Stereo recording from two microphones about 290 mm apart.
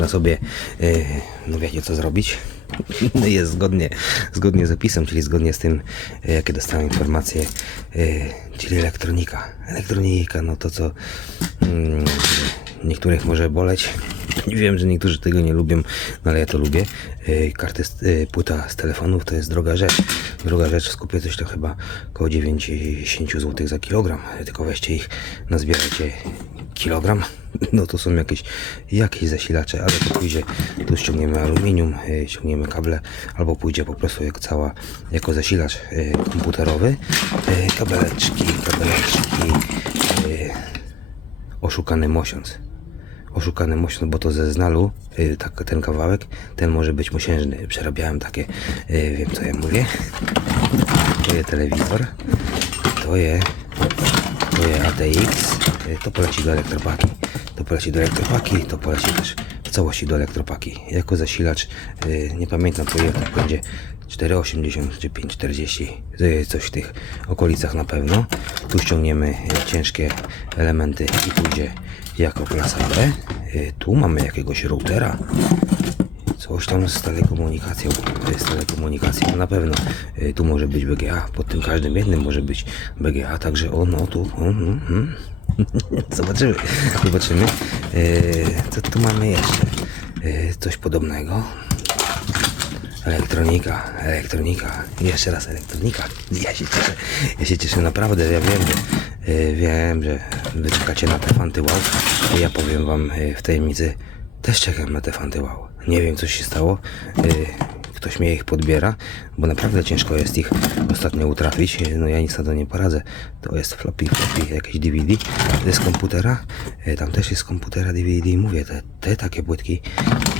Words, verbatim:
na sobie, yy, no wiecie co zrobić. Jest zgodnie, zgodnie z opisem, czyli zgodnie z tym, yy, jakie dostałem informacje, yy, czyli elektronika. Elektronika, no to co yy, niektórych może boleć. Wiem, że niektórzy tego nie lubią, no ale ja to lubię. Yy, karty, yy, płyta z telefonów to jest droga rzecz. Droga rzecz, skupię coś to chyba około dziewięćdziesiąt złotych za kilogram. Tylko weźcie ich, nazbierajcie kilogram. No to są jakieś, jakieś zasilacze, ale to pójdzie, tu ściągniemy aluminium, yy, ściągniemy kable, albo pójdzie po prostu jako cała, jako zasilacz yy, komputerowy. Yy, kabeleczki, kabeleczki, yy, oszukany mosiąc. Oszukany mosiąc, bo to ze znalu, yy, tak, ten kawałek, ten może być mosiężny. Przerabiałem takie, yy, wiem co ja mówię. To jest telewizor, to jest, to jest A T X, yy, to poleci do elektropaki. To poleci do elektropaki, to poleci też w całości do elektropaki. Jako zasilacz, yy, nie pamiętam, to jest, tak będzie cztery osiemdziesiąt czy pięć czterdzieści, yy, coś w tych okolicach na pewno. Tu ściągniemy yy, ciężkie elementy i pójdzie jako klasa B. Yy, tu mamy jakiegoś routera. Coś tam z telekomunikacją, z telekomunikacją na pewno. Yy, tu może być B G A, pod tym każdym jednym może być B G A, także o no tu. O, mm, mm. Zobaczymy, zobaczymy. Yy, co tu mamy jeszcze? Yy, coś podobnego. Elektronika, elektronika, jeszcze raz elektronika. Ja się cieszę, ja się cieszę naprawdę. Ja wiem, że yy, wiem, że wy czekacie na te fanty wow. Ja powiem wam yy, w tajemnicy, też czekam na te fanty wow. Nie wiem co się stało. Yy, Ktoś mnie ich podbiera, bo naprawdę ciężko jest ich ostatnio utrafić. No ja nic na to nie poradzę. To jest floppy, floppy, jakieś D V D z komputera. Tam też jest z komputera D V D. Mówię, te, te takie płytki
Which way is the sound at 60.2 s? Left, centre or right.
Left.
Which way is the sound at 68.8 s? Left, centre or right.
Centre.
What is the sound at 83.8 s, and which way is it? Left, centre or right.
Speech, left.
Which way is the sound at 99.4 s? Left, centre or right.
Centre.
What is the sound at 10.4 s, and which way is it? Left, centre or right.
Speech, left.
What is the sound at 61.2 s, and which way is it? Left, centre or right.
Speech, centre.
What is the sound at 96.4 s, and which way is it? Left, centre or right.
Speech, centre.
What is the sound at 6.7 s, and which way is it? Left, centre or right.
Speech, left.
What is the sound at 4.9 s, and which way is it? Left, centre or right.
Speech, left.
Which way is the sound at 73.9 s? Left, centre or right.
Left.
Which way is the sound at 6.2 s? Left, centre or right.
Centre.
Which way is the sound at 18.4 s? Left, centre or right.
Left.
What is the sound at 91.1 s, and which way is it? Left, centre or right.
Speech, left.